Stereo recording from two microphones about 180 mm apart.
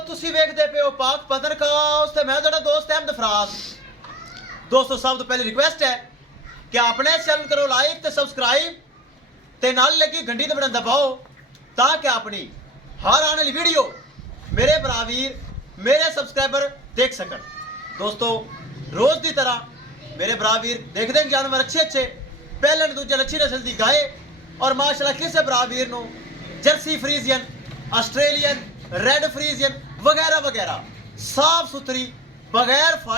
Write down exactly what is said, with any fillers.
ਤੁਸੀਂ ਵੇਖਦੇ ਪਿਓ ਪਾਕ ਪਤਰਕਾਸ ਤੇ ਮੈਂ ਤੁਹਾਡਾ ਦੋਸਤ ਅਹਿਮਦ ਫਰਾਜ਼। ਦੋਸਤੋ ਸਭ ਤੋਂ ਪਹਿਲੀ ਰਿਕੁਐਸਟ ਹੈ ਕਿ ਆਪਣੇ ਚੈਨਲ ਕਰੋ ਲਾਈਕ ਤੇ ਸਬਸਕ੍ਰਾਈਬ ਤੇ ਨਾਲ ਲੱਗੀ ਘੰਟੀ ਤੇ ਬਟਨ ਦਬਾਓ ਤਾਂ ਕਿ ਆਪਣੀ ਹਰ ਆਉਣ ਵਾਲੀ ਵੀਡੀਓ ਮੇਰੇ ਭਰਾ ਵੀਰ ਮੇਰੇ ਸਬਸਕ੍ਰਾਈਬਰ देख सकन। दोस्तों रोज की तरह मेरे भरा वीर देखते हैं जानवर अच्छे अच्छे पहले दूजे अच्छी नस्ल की गाय और माशाल्लाह किसी भरा वीर नूं Jersey Friesian Australian red Friesian वगैरह वगैरह साफ सुथरी बगैर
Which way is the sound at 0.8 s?
20° right (ahead or behind).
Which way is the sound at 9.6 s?
15° right (ahead or behind).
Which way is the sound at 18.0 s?
15° right (ahead or behind).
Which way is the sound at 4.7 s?
15° right (ahead or behind).